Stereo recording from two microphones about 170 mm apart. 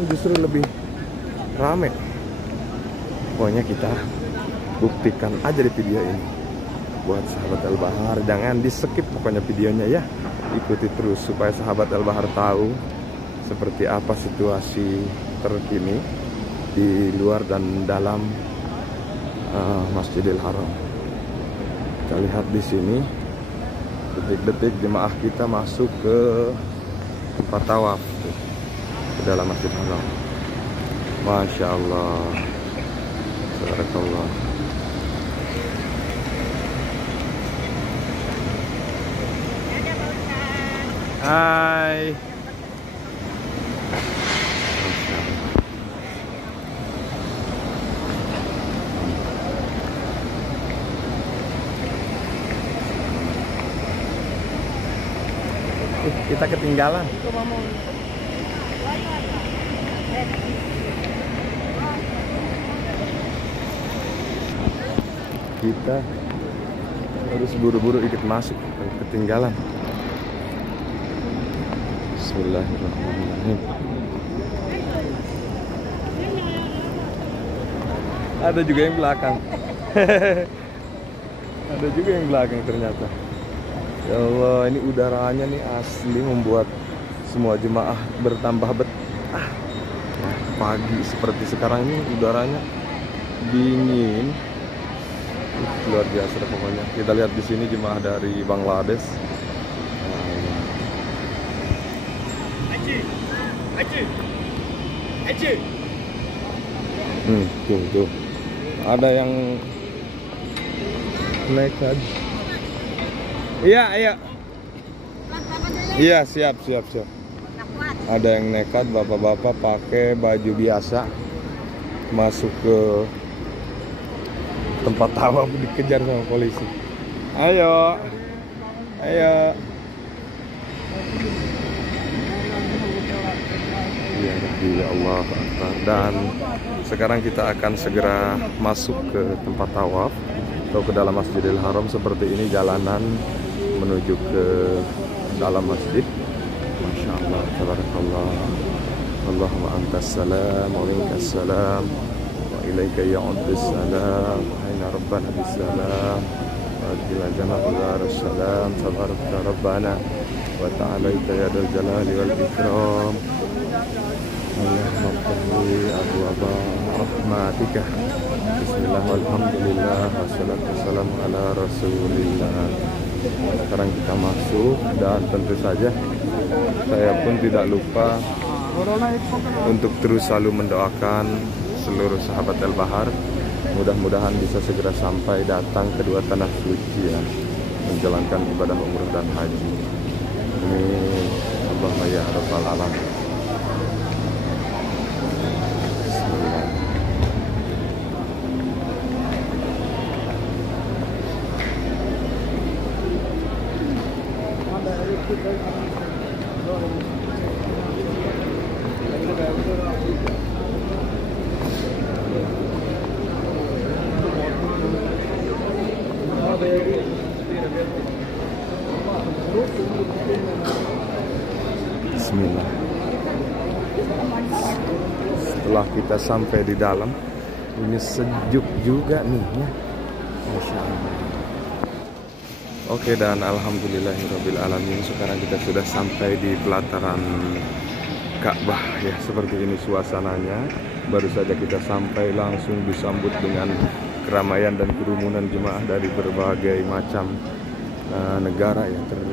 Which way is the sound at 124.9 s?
15° right (ahead or behind).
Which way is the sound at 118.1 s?
40° right (ahead or behind).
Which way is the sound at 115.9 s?
50° right (ahead or behind).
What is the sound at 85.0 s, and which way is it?
Speech, 20° right (ahead or behind).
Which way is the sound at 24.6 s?
20° right (ahead or behind).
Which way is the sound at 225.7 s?
25° right (ahead or behind).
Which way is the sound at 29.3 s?
15° right (ahead or behind).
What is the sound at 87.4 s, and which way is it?
Speech, 15° right (ahead or behind).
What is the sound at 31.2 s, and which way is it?
Speech, 10° right (ahead or behind).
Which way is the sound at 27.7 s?
5° right (ahead or behind).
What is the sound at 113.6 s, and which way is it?
Speech, 90° right.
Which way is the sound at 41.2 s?
10° right (ahead or behind).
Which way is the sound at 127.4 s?
20° right (ahead or behind).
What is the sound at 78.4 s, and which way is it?
Speech, centre (ahead or behind).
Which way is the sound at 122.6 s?
35° right (ahead or behind).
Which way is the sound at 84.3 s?
10° right (ahead or behind).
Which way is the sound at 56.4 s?
15° right (ahead or behind).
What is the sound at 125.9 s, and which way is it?
Speech, 50° right (ahead or behind).